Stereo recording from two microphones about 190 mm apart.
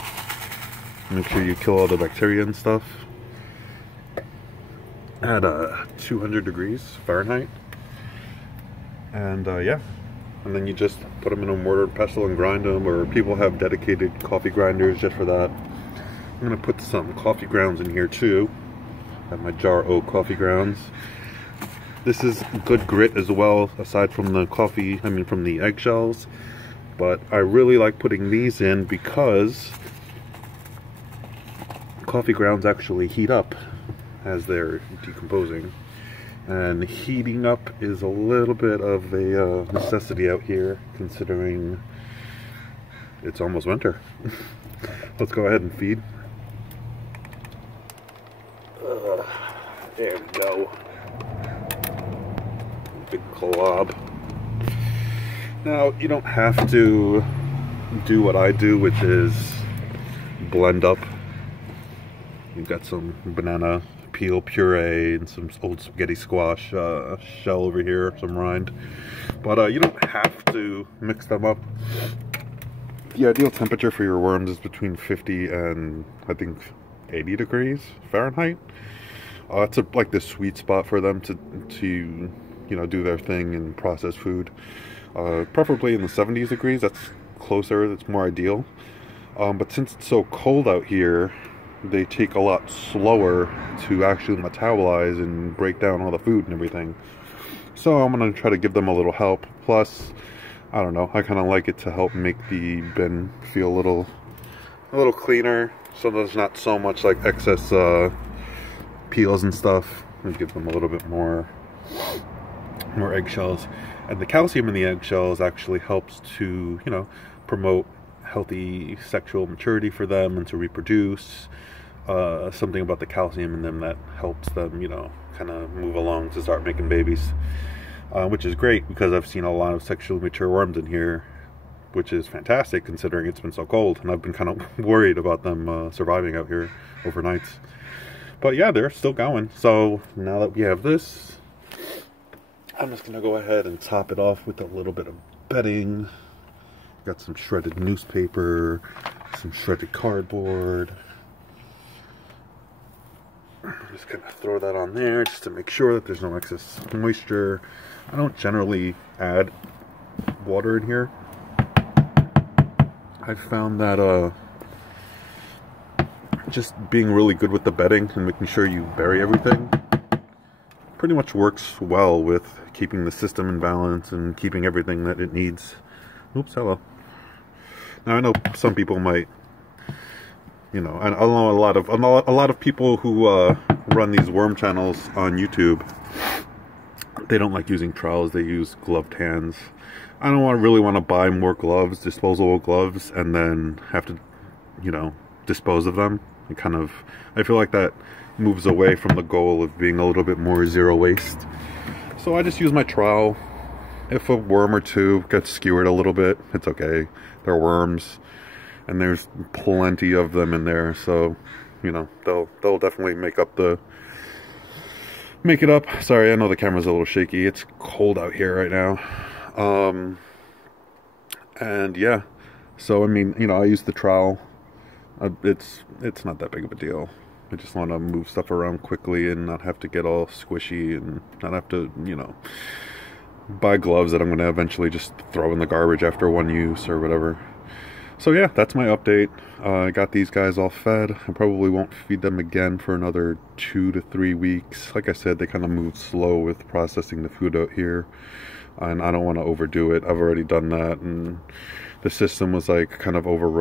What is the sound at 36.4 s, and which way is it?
Speech, 20° left (ahead or behind).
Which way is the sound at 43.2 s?
Centre (ahead or behind).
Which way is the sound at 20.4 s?
10° left (ahead or behind).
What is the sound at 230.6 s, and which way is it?
Speech, 5° left (ahead or behind).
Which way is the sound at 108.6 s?
20° left (ahead or behind).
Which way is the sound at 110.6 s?
5° right (ahead or behind).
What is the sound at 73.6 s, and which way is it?
Speech, centre (ahead or behind).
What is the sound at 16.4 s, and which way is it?
Speech, 5° left (ahead or behind).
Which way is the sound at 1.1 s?
Centre (ahead or behind).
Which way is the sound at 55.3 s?
10° left (ahead or behind).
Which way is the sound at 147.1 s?
25° right (ahead or behind).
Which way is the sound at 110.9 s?
10° left (ahead or behind).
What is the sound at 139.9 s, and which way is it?
Speech, 15° right (ahead or behind).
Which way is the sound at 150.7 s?
40° right (ahead or behind).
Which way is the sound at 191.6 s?
15° left (ahead or behind).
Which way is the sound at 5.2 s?
20° left (ahead or behind).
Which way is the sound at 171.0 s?
10° left (ahead or behind).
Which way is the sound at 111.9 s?
20° left (ahead or behind).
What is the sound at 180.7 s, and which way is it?
Speech, 10° left (ahead or behind).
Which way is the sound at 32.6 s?
20° left (ahead or behind).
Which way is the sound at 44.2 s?
20° left (ahead or behind).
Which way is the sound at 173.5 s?
5° left (ahead or behind).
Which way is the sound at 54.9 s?
Centre (ahead or behind).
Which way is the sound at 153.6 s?
20° right (ahead or behind).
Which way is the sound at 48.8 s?
25° right (ahead or behind).